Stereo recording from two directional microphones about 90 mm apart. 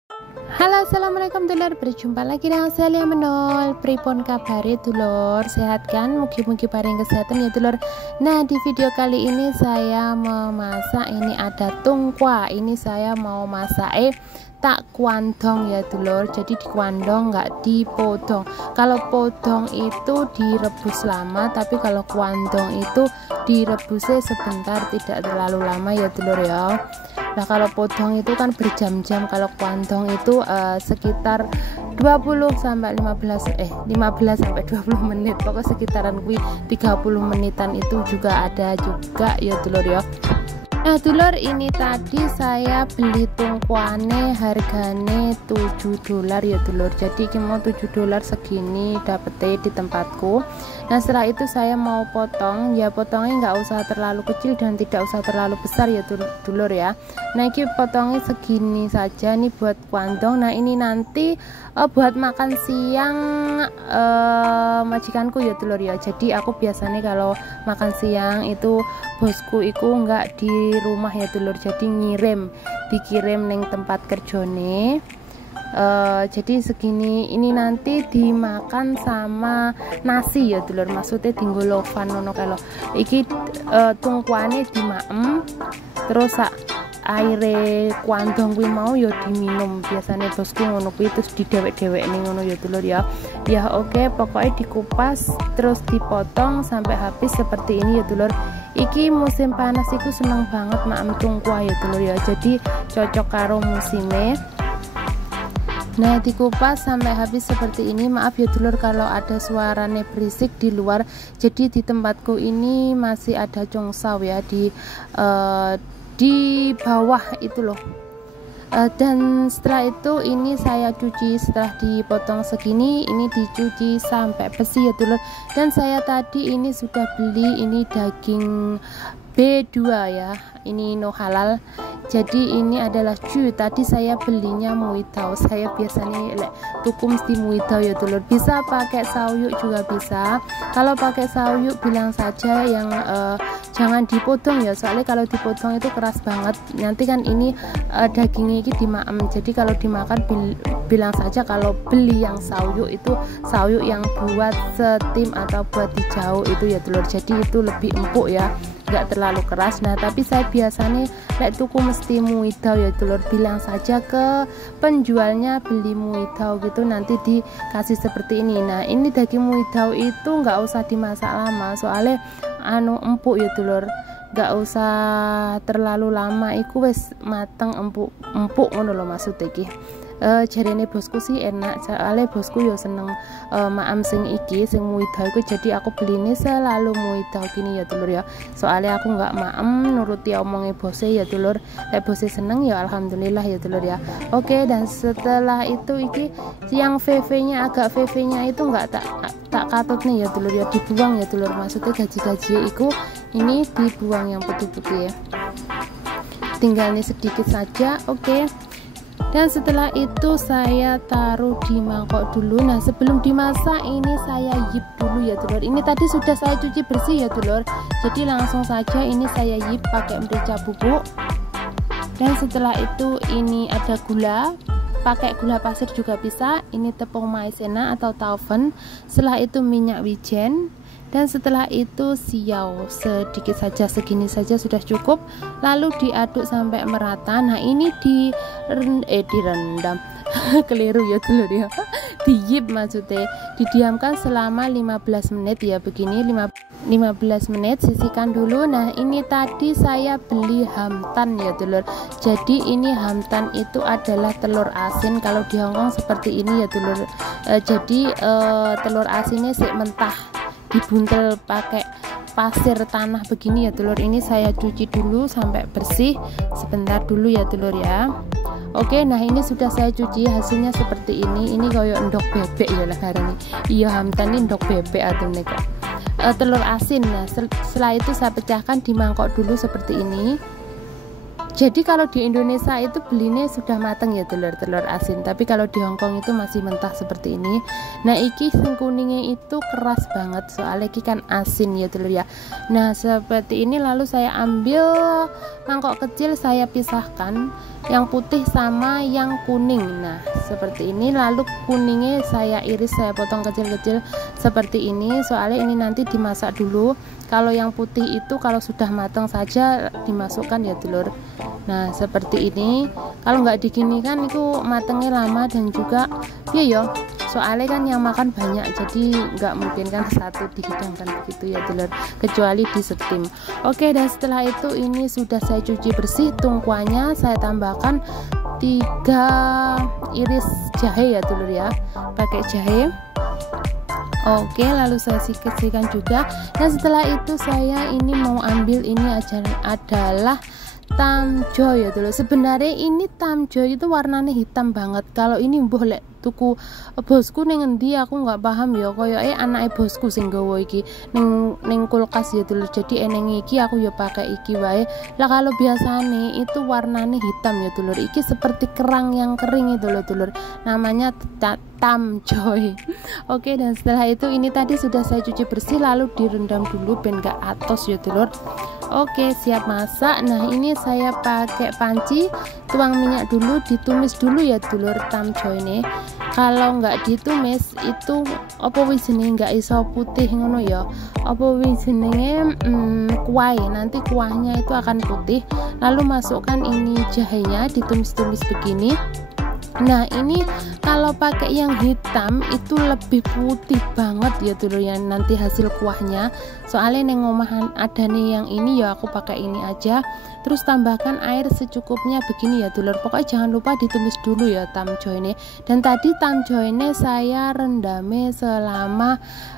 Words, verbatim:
Halo, assalamualaikum dulur, berjumpa lagi dengan saya Lia Menol. Pripun kabare dulur, sehat kan? Mugi-mugi paring kesehatan ya dulur. Nah, di video kali ini saya memasak, ini ada tungkwa. Ini saya mau masak eh tak kuandong ya dulur. Jadi di kuandong, nggak dipotong. Kalau potong itu direbus lama, tapi kalau kuandong itu direbusnya sebentar, tidak terlalu lama ya dulur ya. Nah, kalau potong itu kan berjam-jam, kalau kuandong itu uh, sekitar dua puluh sampai lima belas eh lima belas sampai dua puluh menit, pokoknya sekitaran kuwi tiga puluh menitan itu juga ada juga ya dulur ya. Nah dulur, ini tadi saya beli tungkwane harganya tujuh dolar ya dulur. Jadi mau tujuh dolar segini dapetnya di tempatku. Nah setelah itu saya mau potong, ya potongnya nggak usah terlalu kecil dan tidak usah terlalu besar ya dulur ya. Nah ini potongnya segini saja nih buat kuandong. Nah ini nanti uh, buat makan siang uh, majikanku ya dulur ya. Jadi aku biasanya kalau makan siang itu bosku itu nggak di rumah ya dulur, jadi ngirim dikirim neng tempat kerjone. Uh, jadi segini ini nanti dimakan sama nasi ya dulur, maksudnya tinggal lovan nono kalau iki uh, tungkwane dimaem terus sak aire kuandong kuwi mau ya diminum, biasanya bosku ngono kuwi terus didewek-dewek ning ngono ya dulur ya. Ya oke okay, pokoknya dikupas terus dipotong sampai habis seperti ini ya dulur. Iki musim panas iku seneng banget maem tungkwa ya dulur ya, jadi cocok karo musimnya. Nah dikupas sampai habis seperti ini. Maaf ya dulur kalau ada suaranya berisik di luar, jadi di tempatku ini masih ada congsaw ya di uh, di bawah itu loh. Uh, dan setelah itu ini saya cuci, setelah dipotong segini ini dicuci sampai bersih ya dulur. Dan saya tadi ini sudah beli ini daging B dua ya, ini no halal. Jadi ini adalah cu, tadi saya belinya muitau. Saya biasanya lek tuku mesti muitau ya dulur. Bisa pakai sawyuk juga bisa. Kalau pakai sawyuk bilang saja yang uh, jangan dipotong ya, soalnya kalau dipotong itu keras banget. Nanti kan ini uh, dagingnya ini dimaem. Jadi kalau dimakan bil bilang saja kalau beli yang sawyuk itu sawyuk yang buat steam atau buat dijauh itu ya dulur. Jadi itu lebih empuk ya, nggak terlalu keras. Nah tapi saya biasanya lek tuku mesti muidau ya dulur, bilang saja ke penjualnya beli muidau gitu, nanti dikasih seperti ini. Nah ini daging muidau itu nggak usah dimasak lama, soalnya anu empuk ya dulur, nggak usah terlalu lama iku wes mateng empuk empuk ngono loh maksudnya iki. Uh, jarene bosku sih enak, soalnya bosku yo seneng uh, maam sing iki sing muidau iku, jadi aku beli ini selalu muidau gini ya dulur ya. Soalnya aku nggak maem nuruti omongnya bose ya dulur, lek bose seneng ya alhamdulillah ya dulur ya. Oke, dan setelah itu iki yang V V-nya agak V V-nya itu nggak tak tak katut nih ya dulur ya, dibuang ya dulur, maksudnya gaji-gaji iku ini dibuang yang putih-putih ya. tinggalnya sedikit saja. Oke, dan setelah itu saya taruh di mangkok dulu. Nah, sebelum dimasak ini saya yip dulu ya dulur. Ini tadi sudah saya cuci bersih ya dulur, jadi langsung saja ini saya yip pakai merica bubuk. Dan setelah itu ini ada gula, pakai gula pasir juga bisa. Ini tepung maizena atau taufen. Setelah itu minyak wijen, dan setelah itu siau sedikit saja, segini saja sudah cukup. Lalu diaduk sampai merata. Nah, ini di eh direndam keliru ya dulur ya, diyip maksudnya, didiamkan selama lima belas menit ya, begini lima belas menit, sisihkan dulu. Nah, ini tadi saya beli hamtan ya dulur, jadi ini hamtan itu adalah telur asin, kalau di Hongkong seperti ini ya dulur. E, jadi e, telur asinnya sih mentah, dibuntel pakai pasir tanah begini ya dulur. Ini saya cuci dulu sampai bersih, sebentar dulu ya dulur ya. Oke, nah ini sudah saya cuci, hasilnya seperti ini. Ini koyo endok bebek ya lah karena ini iya hamtan ini endok bebek atau nih kok e, telur asin. Nah, setelah itu saya pecahkan di mangkok dulu seperti ini. Jadi kalau di Indonesia itu belinya sudah matang ya dulur, telur asin, tapi kalau di Hongkong itu masih mentah seperti ini. Nah, iki sing kuningnya itu keras banget soalnya iki kan asin ya dulur ya. Nah, seperti ini, lalu saya ambil mangkok kecil, saya pisahkan yang putih sama yang kuning. Nah, seperti ini, lalu kuningnya saya iris, saya potong kecil-kecil seperti ini, soalnya ini nanti dimasak dulu. Kalau yang putih itu kalau sudah matang saja dimasukkan ya dulur. Nah, seperti ini. Kalau nggak diginikan itu matangnya lama, dan juga ya yo, soalnya kan yang makan banyak, jadi nggak mungkin kan satu dihidangkan begitu ya dulur, kecuali di steam. Oke, dan setelah itu ini sudah saya cuci bersih tungkuannya, saya tambahkan tiga iris jahe ya dulur ya, pakai jahe. Oke, lalu saya sisihkan juga. Dan setelah itu saya ini mau ambil ini aja adalah tamjo ya dulu. Sebenarnya ini tamjo itu warnanya hitam banget. Kalau ini boleh tuku bosku ning endi aku nggak paham ya, koyoke anake bosku sing gawa iki ning ning kulkas ya dulu. Jadi eneng iki aku ya pakai iki wae. Lah kalau biasanya itu warnanya hitam ya dulur. Iki seperti kerang yang kering itu loh dulur. Namanya tamjoy. Oke, dan setelah itu ini tadi sudah saya cuci bersih, lalu direndam dulu ben gak atos ya dulur. Oke, siap masak. Nah, ini saya pakai panci, tuang minyak dulu, ditumis dulu ya dulur tamjoy ini. Kalau nggak ditumis itu apa wis jenenge nggak iso putih ngono ya, apa wis jenenge hmm, kuah, nanti kuahnya itu akan putih. Lalu masukkan ini jahenya, ditumis-tumis begini. Nah, ini kalau pakai yang hitam itu lebih putih banget ya dulu ya nanti hasil kuahnya. Soalnya neng omahan ada nih yang ini ya, aku pakai ini aja. Terus tambahkan air secukupnya begini ya dulur. Pokoknya jangan lupa ditumis dulu ya tamjoy ini. Dan tadi tamjoy ini saya rendame selama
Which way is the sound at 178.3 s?
5° right (ahead or behind).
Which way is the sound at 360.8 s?
55° right (ahead or behind).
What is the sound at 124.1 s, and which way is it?
Speech, 90° right.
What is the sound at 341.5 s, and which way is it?
Speech, 40° right (ahead or behind).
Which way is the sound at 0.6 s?
55° right (ahead or behind).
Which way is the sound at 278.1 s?
40° right (ahead or behind).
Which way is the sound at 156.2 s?
35° right (ahead or behind).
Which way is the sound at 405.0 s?
55° right (ahead or behind).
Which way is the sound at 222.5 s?
90° right.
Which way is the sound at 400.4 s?
90° right.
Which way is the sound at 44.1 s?
40° right (ahead or behind).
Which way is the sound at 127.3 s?
45° right (ahead or behind).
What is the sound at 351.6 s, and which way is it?
A woman's voice, 50° right (ahead or behind).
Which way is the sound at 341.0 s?
50° right (ahead or behind).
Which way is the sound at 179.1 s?
35° right (ahead or behind).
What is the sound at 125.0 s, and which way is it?
Speech, 50° right (ahead or behind).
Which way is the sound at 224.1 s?
75° right (ahead or behind).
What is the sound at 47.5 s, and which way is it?
Speech, 20° right (ahead or behind).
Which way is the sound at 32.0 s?
30° right (ahead or behind).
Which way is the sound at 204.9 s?
45° right (ahead or behind).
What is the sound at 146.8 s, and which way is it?
Speech, 40° right (ahead or behind).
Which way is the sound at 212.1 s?
60° right (ahead or behind).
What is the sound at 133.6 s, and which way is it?
Speech, 45° right (ahead or behind).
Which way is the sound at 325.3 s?
45° right (ahead or behind).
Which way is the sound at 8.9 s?
55° right (ahead or behind).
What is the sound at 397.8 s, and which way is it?
Speech, 70° right (ahead or behind).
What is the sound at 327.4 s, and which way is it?
Speech, 40° right (ahead or behind).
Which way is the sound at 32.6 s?
40° right (ahead or behind).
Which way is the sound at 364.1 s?
60° right (ahead or behind).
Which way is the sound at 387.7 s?
Centre (ahead or behind).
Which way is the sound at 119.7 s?
45° right (ahead or behind).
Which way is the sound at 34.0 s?
35° right (ahead or behind).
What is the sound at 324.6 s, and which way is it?
Speech, 35° right (ahead or behind).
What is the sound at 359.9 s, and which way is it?
Speech, 40° right (ahead or behind).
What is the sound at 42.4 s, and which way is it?
Speech, 40° right (ahead or behind).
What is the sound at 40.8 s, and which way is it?
Speech, 85° right.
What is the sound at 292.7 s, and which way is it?
A woman's voice, 75° right (ahead or behind).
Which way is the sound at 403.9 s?
50° right (ahead or behind).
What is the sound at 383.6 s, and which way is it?
Speech, 55° right (ahead or behind).